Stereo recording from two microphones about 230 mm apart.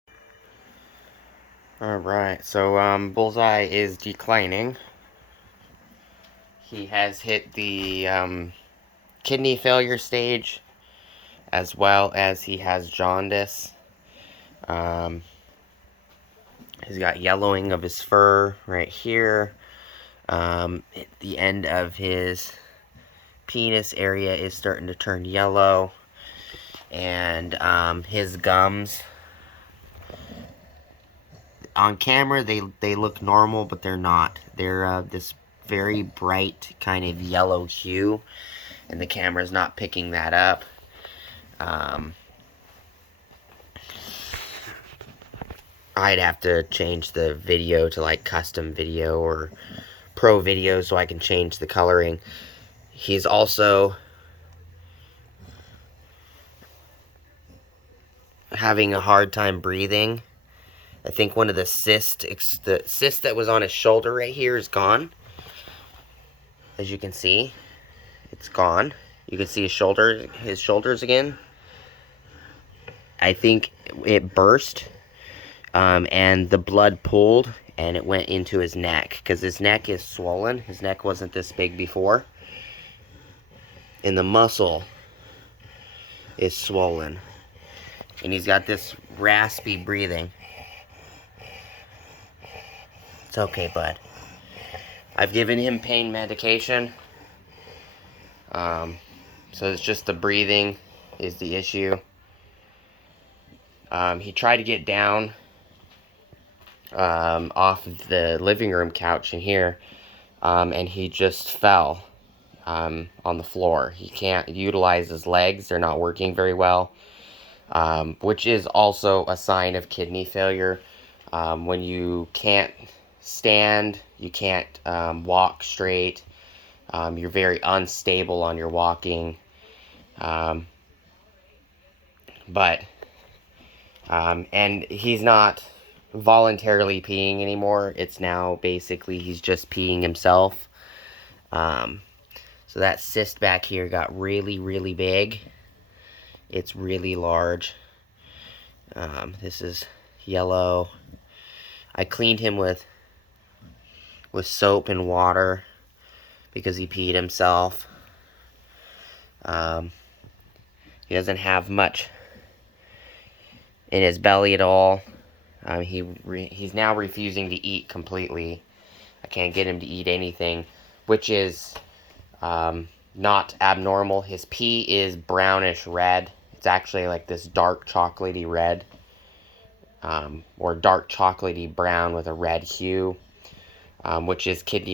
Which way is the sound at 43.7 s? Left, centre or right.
Left.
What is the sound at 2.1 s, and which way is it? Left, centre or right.
Speech, left.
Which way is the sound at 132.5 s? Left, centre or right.
Right.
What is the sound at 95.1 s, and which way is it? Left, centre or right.
Speech, centre.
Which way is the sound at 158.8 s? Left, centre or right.
Centre.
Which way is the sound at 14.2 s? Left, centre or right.
Centre.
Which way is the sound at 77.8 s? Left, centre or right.
Left.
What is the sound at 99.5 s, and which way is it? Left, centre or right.
Speech, centre.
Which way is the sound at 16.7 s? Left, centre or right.
Centre.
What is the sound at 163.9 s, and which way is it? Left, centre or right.
Speech, centre.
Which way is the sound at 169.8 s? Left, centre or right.
Centre.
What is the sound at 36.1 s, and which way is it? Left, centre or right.
Speech, left.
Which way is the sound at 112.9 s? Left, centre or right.
Right.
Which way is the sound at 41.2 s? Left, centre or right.
Centre.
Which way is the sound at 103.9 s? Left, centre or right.
Right.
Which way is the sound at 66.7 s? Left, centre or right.
Centre.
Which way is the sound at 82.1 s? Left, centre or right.
Centre.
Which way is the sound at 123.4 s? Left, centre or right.
Centre.